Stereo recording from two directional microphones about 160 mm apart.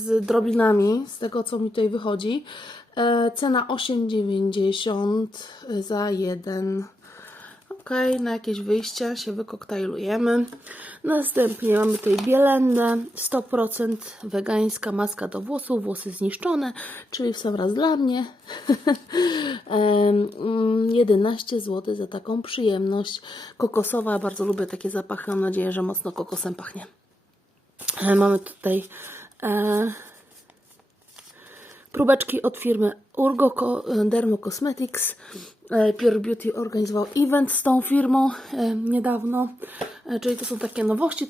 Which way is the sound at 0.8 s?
25° left (ahead or behind).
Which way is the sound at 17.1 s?
25° left (ahead or behind).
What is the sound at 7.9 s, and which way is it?
Speech, 5° left (ahead or behind).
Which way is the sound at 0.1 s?
Centre (ahead or behind).